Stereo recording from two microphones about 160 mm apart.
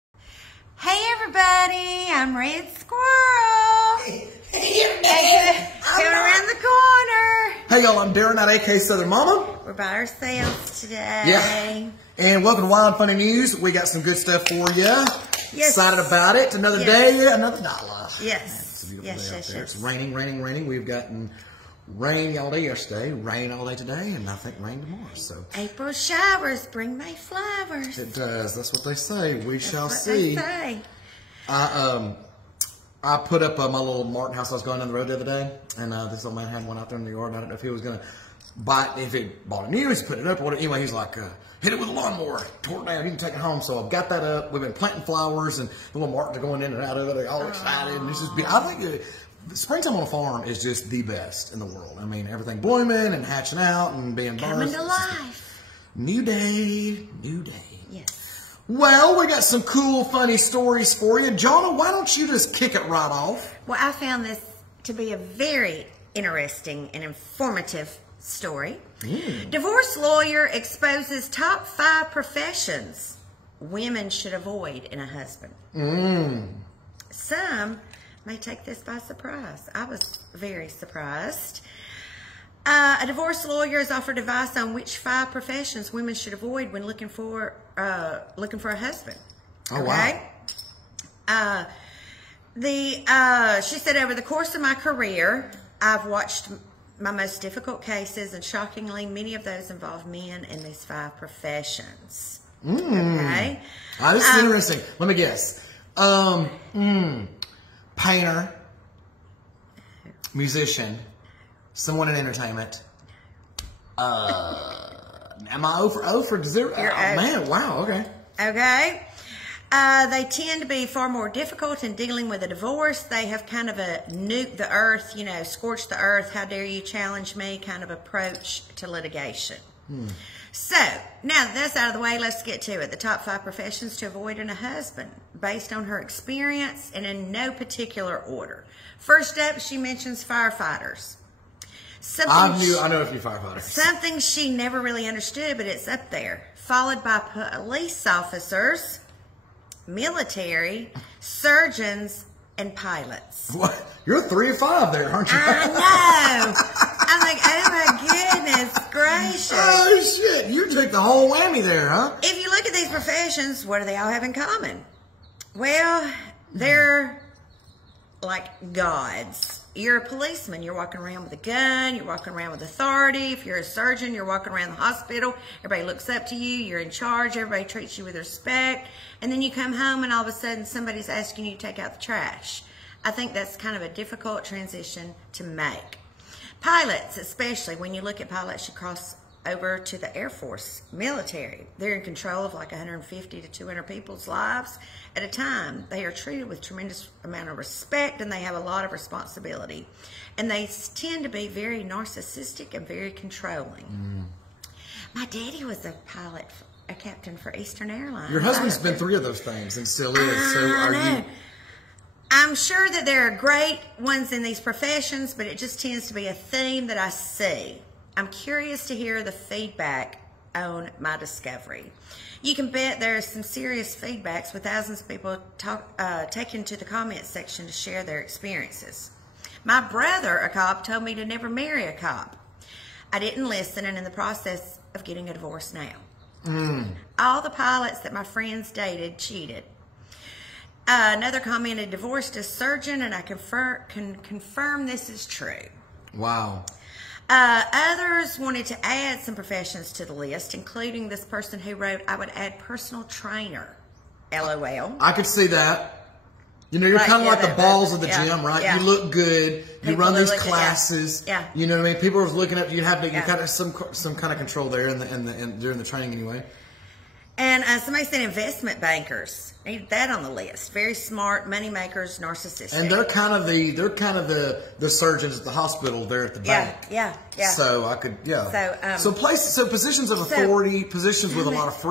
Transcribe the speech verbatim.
Hey everybody, I'm Red Squirrel. Hey, hey everybody, I'm around the corner. Hey y'all, I'm Darren, not A K Southern Mama. We're by ourselves today. Yeah. And welcome to Wild Funny News. We got some good stuff for you. Yes. Excited about it. Another yes. day, another dollar. Yes. It's a beautiful yes, day yes, out there. Yes. It's raining, raining, raining. We've gotten rain all day yesterday, rain all day today, and I think rain tomorrow. So April showers bring May flowers. It does. That's what they say. We That's shall what see. They say. I um I put up uh, my little Martin house I was going down the road the other day, and uh, this old man had one out there in the yard. I don't know if he was gonna buy it, if he bought it new, he's put it up or whatever. Anyway, he's like, uh, hit it with a lawnmower, tore it down, you can take it home. So I've got that up. We've been planting flowers, and the little Martins are going in and out of it. They're all excited. And this is I think. It, Springtime on a farm is just the best in the world. I mean, everything blooming and hatching out and being birthed. Coming to life. New day, new day. Yes. Well, we got some cool, funny stories for you. Jonna, why don't you just kick it right off? Well, I found this to be a very interesting and informative story. Mm. Divorce lawyer exposes top five professions women should avoid in a husband. Mm. Some may take this by surprise. I was very surprised. Uh, a divorce lawyer has offered advice on which five professions women should avoid when looking for uh, looking for a husband. Oh, okay? Wow. Uh, the uh, she said, over the course of my career, I've watched my most difficult cases, and shockingly, many of those involve men in these five professions. Mm. Okay. Oh, this is um, interesting. Let me guess. Um. Mm. Painter, musician, someone in entertainment. Uh, am I over oh for zero? Oh, man, wow, okay. Okay. Uh, they tend to be far more difficult in dealing with a divorce. They have kind of a nuke the earth, you know, scorch the earth, how dare you challenge me kind of approach to litigation. Hmm. So, now that that's out of the way, let's get to it. The top five professions to avoid in a husband, based on her experience and in no particular order. First up, she mentions firefighters. Something I knew, she, I know a few firefighters. Something she never really understood, but it's up there. Followed by police officers, military, surgeons, and pilots. What? You're three or five there, aren't you? I know. I'm like, oh my goodness gracious. Oh shit, you took the whole whammy there, huh? If you look at these professions, what do they all have in common? Well, they're like gods. You're a policeman, you're walking around with a gun, you're walking around with authority. If you're a surgeon, you're walking around the hospital, everybody looks up to you, you're in charge, everybody treats you with respect. And then you come home and all of a sudden somebody's asking you to take out the trash. I think that's kind of a difficult transition to make. Pilots, especially when you look at pilots, you cross over to the Air Force, military. They're in control of like one hundred fifty to two hundred people's lives at a time. They are treated with tremendous amount of respect, and they have a lot of responsibility. And they tend to be very narcissistic and very controlling. Mm. My daddy was a pilot, a captain for Eastern Airlines. Your husband's been three of those things and still is. I so are know. you... I'm sure that there are great ones in these professions, but it just tends to be a theme that I see. I'm curious to hear the feedback on my discovery. You can bet there are some serious feedbacks with thousands of people talk, uh, taking to the comments section to share their experiences. My brother, a cop, told me to never marry a cop. I didn't listen, and in the process of getting a divorce now. Mm. All the pilots that my friends dated cheated. Uh, another commented, divorced a surgeon, and I confirm, can confirm this is true. Wow. Uh, others wanted to add some professions to the list, including this person who wrote, I would add personal trainer. L O L. I could see that. You know, you're right, kind of yeah, like the balls of the yeah, gym, right? Yeah. You look good. People you run these classes. At, yeah. You know what I mean? People are looking at you. You have to, yeah. you kind of some some kind of control there in the in the in, during the training anyway. And uh, somebody said investment bankers. Need that on the list. Very smart, money makers, narcissistic. And they're kind of the they're kind of the the surgeons at the hospital. They're at the bank. Yeah, yeah, yeah. So I could yeah. So um, so place so positions of authority, so, positions with a lot of free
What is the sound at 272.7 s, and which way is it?
Speech, 20° left (ahead or behind).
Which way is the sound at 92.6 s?
Centre (ahead or behind).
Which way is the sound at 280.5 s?
20° left (ahead or behind).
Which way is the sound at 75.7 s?
25° left (ahead or behind).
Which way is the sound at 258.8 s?
20° left (ahead or behind).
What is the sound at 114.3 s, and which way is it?
Speech, 20° left (ahead or behind).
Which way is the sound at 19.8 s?
20° left (ahead or behind).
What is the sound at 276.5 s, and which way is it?
Speech, centre (ahead or behind).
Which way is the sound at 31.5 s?
25° left (ahead or behind).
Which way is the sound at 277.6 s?
20° left (ahead or behind).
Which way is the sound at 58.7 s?
25° left (ahead or behind).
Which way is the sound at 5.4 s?
Centre (ahead or behind).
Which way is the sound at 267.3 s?
Centre (ahead or behind).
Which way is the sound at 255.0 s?
20° left (ahead or behind).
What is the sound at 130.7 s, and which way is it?
A woman's voice, centre (ahead or behind).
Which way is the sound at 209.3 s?
Centre (ahead or behind).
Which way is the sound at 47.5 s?
20° left (ahead or behind).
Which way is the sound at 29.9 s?
Centre (ahead or behind).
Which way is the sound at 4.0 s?
60° left (ahead or behind).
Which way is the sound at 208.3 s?
25° left (ahead or behind).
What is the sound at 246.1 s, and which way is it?
Speech, 25° left (ahead or behind).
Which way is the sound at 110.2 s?
20° left (ahead or behind).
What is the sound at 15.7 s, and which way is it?
Speech, 20° left (ahead or behind).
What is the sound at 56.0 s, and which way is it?
A man's voice, 25° left (ahead or behind).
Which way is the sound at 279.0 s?
20° left (ahead or behind).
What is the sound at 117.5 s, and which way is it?
Speech, 20° left (ahead or behind).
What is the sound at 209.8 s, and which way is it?
Speech, 20° left (ahead or behind).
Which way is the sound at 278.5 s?
Centre (ahead or behind).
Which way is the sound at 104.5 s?
20° left (ahead or behind).